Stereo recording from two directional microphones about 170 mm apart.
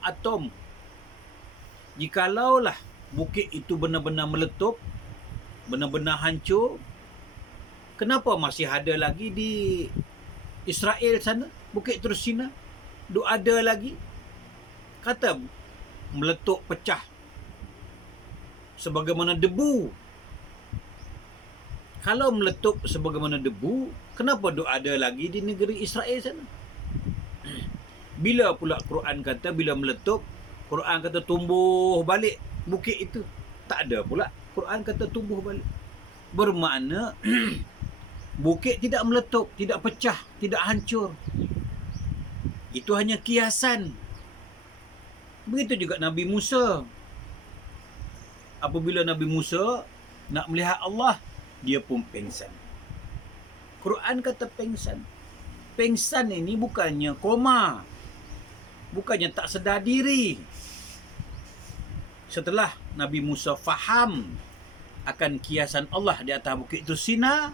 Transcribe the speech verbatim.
atom. Jikalaulah bukit itu benar-benar meletup, benar-benar hancur, kenapa masih ada lagi di Israel sana, Bukit Tursina? Duk ada lagi. Kata meletup pecah sebagaimana debu. Kalau meletup sebagaimana debu, kenapa duk ada lagi di negeri Israel sana? Bila pula Quran kata bila meletup, Quran kata tumbuh balik bukit itu? Tak ada pula Quran kata tumbuh balik. Bermakna bukit tidak meletup, tidak pecah, tidak hancur. Itu hanya kiasan. Begitu juga Nabi Musa. Apabila Nabi Musa nak melihat Allah, dia pun pengsan. Quran kata pengsan. Pengsan ini bukannya koma. Bukannya tak sedar diri. Setelah Nabi Musa faham akan kiasan Allah di atas Bukit Tursina,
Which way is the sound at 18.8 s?
20° left (ahead or behind).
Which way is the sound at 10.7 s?
25° left (ahead or behind).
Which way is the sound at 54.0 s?
25° left (ahead or behind).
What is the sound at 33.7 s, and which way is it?
Speech, 20° left (ahead or behind).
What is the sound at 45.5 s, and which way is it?
Speech, 25° left (ahead or behind).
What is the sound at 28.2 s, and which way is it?
Speech, 25° left (ahead or behind).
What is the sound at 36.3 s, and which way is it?
Speech, 20° left (ahead or behind).